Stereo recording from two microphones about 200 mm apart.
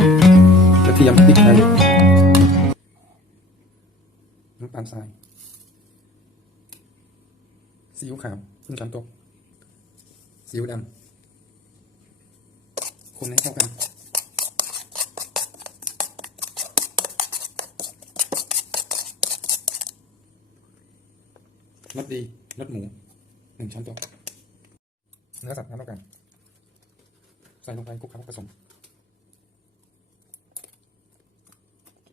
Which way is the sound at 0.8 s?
Centre (ahead or behind).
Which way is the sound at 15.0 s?
Centre (ahead or behind).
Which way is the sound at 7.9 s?
Centre (ahead or behind).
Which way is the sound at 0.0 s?
Centre (ahead or behind).